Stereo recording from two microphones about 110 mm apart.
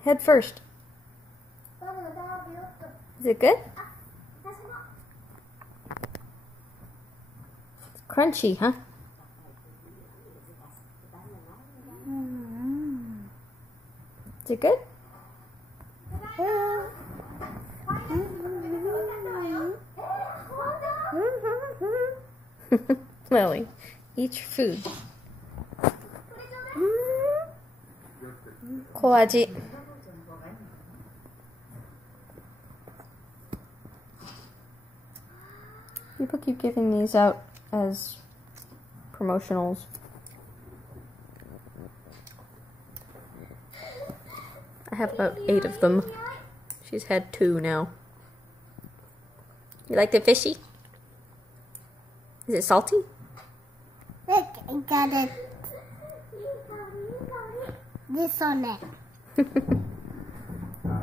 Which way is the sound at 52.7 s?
15° right (ahead or behind).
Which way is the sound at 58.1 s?
30° right (ahead or behind).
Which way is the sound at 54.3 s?
25° right (ahead or behind).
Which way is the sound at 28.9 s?
10° right (ahead or behind).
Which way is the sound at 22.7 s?
15° left (ahead or behind).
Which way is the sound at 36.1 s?
20° left (ahead or behind).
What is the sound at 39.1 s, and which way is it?
Speech, 10° left (ahead or behind).